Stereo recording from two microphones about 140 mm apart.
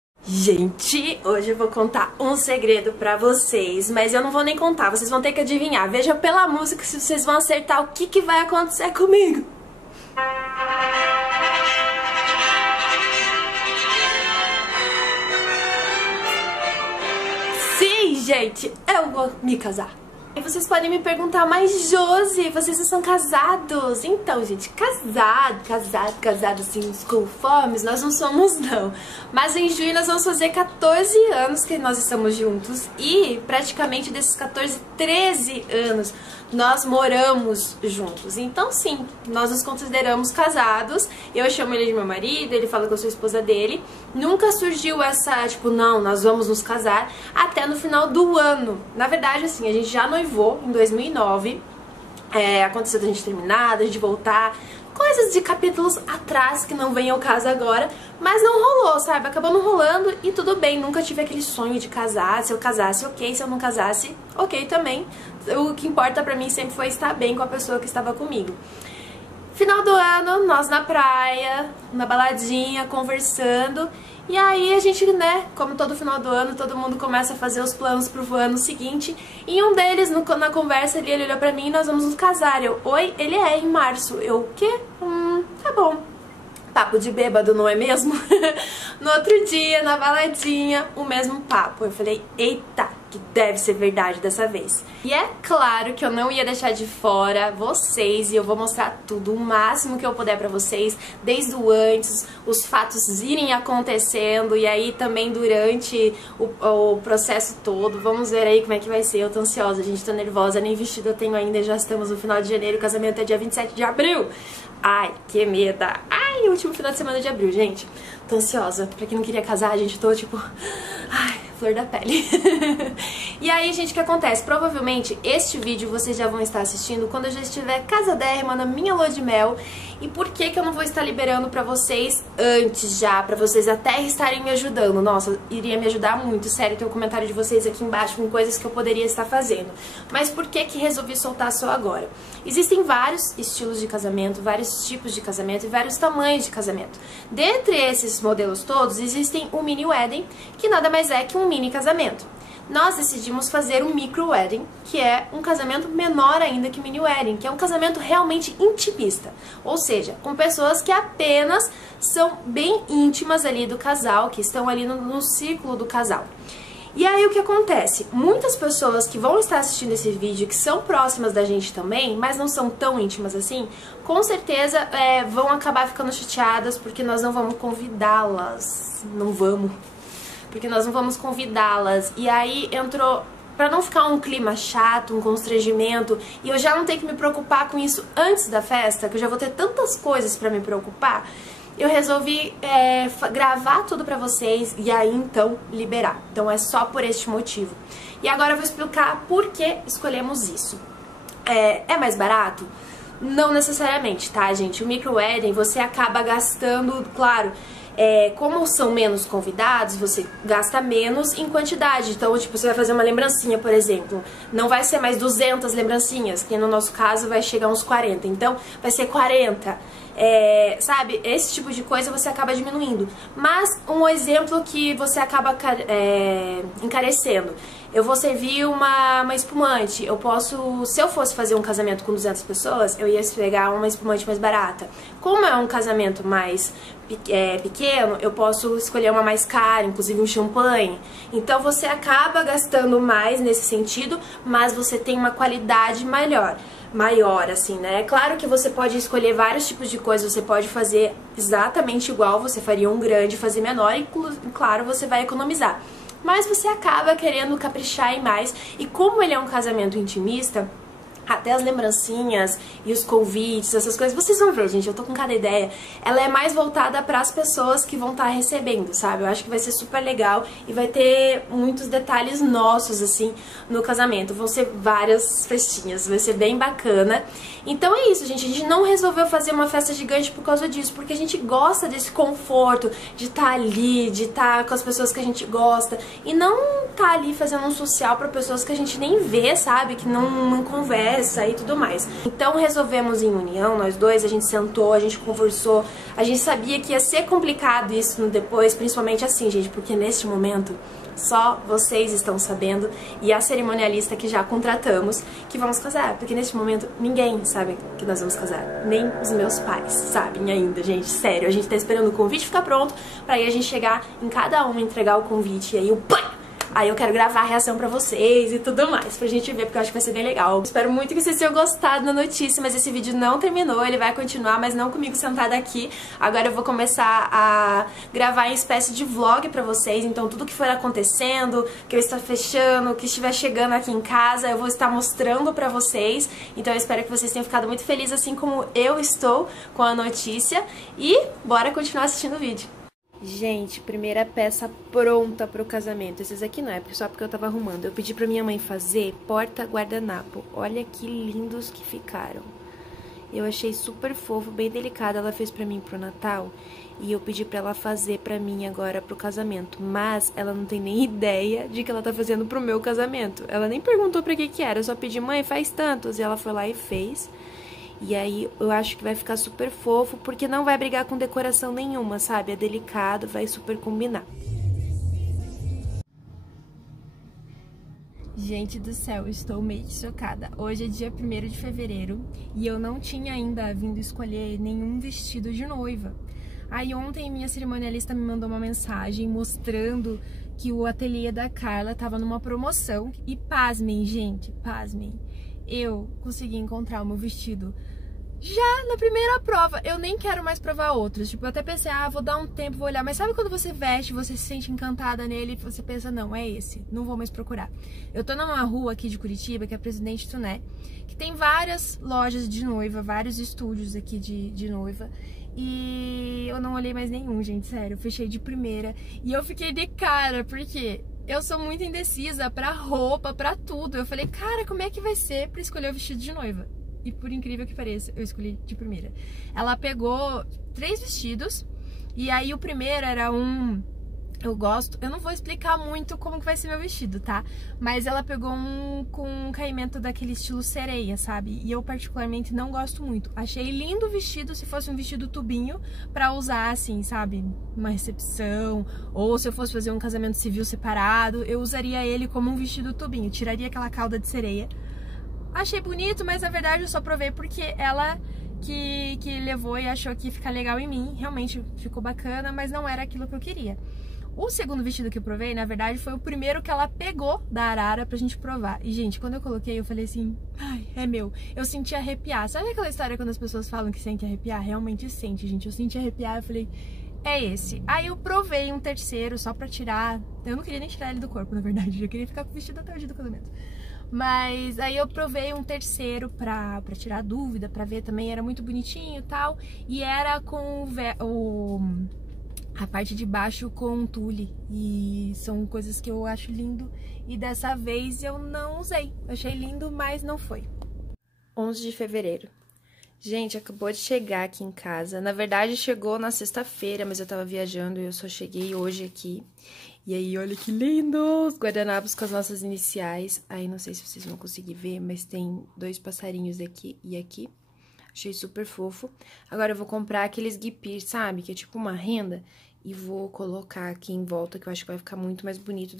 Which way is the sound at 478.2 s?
Centre (ahead or behind).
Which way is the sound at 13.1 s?
5° left (ahead or behind).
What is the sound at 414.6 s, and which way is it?
A woman's voice, centre (ahead or behind).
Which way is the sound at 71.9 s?
Centre (ahead or behind).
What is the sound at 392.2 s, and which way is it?
Speech, 5° left (ahead or behind).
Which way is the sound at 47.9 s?
Centre (ahead or behind).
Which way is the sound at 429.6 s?
5° right (ahead or behind).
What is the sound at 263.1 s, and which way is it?
A woman's voice, centre (ahead or behind).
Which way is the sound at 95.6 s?
Centre (ahead or behind).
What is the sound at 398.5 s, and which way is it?
Speech, centre (ahead or behind).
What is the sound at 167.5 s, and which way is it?
A woman's voice, centre (ahead or behind).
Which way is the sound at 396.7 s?
Centre (ahead or behind).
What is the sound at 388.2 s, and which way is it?
Speech, centre (ahead or behind).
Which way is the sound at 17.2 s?
Centre (ahead or behind).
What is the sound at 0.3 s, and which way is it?
A woman's voice, centre (ahead or behind).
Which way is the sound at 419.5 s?
Centre (ahead or behind).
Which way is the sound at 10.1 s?
10° right (ahead or behind).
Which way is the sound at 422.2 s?
10° right (ahead or behind).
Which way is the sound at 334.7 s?
Centre (ahead or behind).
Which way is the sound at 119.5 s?
Centre (ahead or behind).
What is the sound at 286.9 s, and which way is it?
A woman's voice, centre (ahead or behind).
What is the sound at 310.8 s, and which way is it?
A woman's voice, centre (ahead or behind).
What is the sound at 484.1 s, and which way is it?
A woman's voice, 5° right (ahead or behind).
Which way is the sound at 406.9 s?
Centre (ahead or behind).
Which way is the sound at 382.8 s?
Centre (ahead or behind).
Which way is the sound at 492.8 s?
Centre (ahead or behind).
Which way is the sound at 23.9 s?
Centre (ahead or behind).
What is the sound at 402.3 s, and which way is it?
Speech, centre (ahead or behind).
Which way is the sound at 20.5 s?
Centre (ahead or behind).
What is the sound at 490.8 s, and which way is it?
A woman's voice, 5° right (ahead or behind).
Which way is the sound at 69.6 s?
Centre (ahead or behind).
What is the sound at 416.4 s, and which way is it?
A woman's voice, centre (ahead or behind).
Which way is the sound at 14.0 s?
10° right (ahead or behind).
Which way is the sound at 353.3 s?
5° left (ahead or behind).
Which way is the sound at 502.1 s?
Centre (ahead or behind).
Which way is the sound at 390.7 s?
10° right (ahead or behind).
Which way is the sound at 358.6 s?
Centre (ahead or behind).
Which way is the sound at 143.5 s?
Centre (ahead or behind).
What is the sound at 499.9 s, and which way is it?
A woman's voice, 10° right (ahead or behind).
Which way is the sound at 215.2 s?
Centre (ahead or behind).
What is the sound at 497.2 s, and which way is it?
A woman's voice, centre (ahead or behind).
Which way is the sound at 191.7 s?
Centre (ahead or behind).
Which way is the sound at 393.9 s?
5° right (ahead or behind).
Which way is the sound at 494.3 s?
55° left (ahead or behind).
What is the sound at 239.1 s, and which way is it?
A woman's voice, centre (ahead or behind).